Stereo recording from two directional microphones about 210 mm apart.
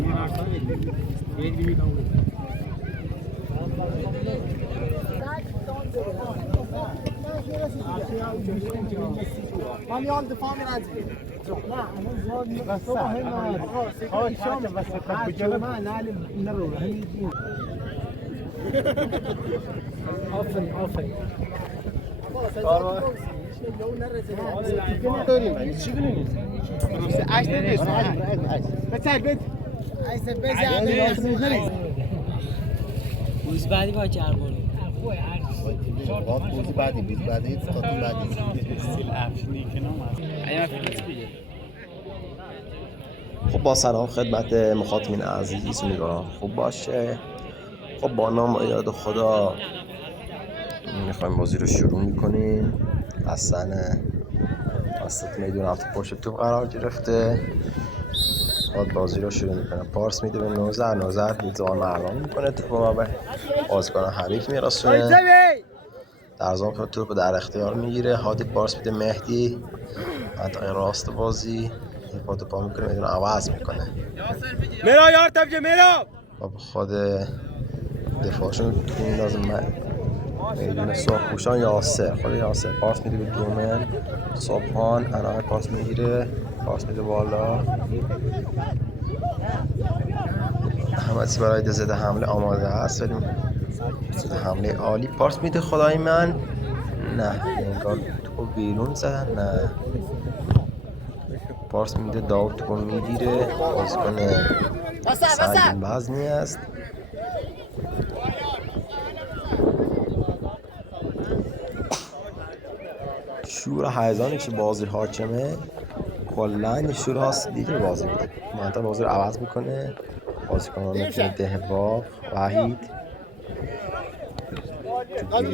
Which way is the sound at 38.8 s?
25° left (ahead or behind).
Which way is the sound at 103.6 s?
15° right (ahead or behind).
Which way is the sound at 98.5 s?
Centre (ahead or behind).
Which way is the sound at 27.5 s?
30° left (ahead or behind).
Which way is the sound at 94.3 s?
Centre (ahead or behind).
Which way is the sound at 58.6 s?
Centre (ahead or behind).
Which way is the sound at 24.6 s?
15° right (ahead or behind).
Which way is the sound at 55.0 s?
Centre (ahead or behind).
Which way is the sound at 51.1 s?
Centre (ahead or behind).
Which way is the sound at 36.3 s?
40° left (ahead or behind).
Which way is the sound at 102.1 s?
Centre (ahead or behind).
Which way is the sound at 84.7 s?
Centre (ahead or behind).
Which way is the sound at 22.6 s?
15° right (ahead or behind).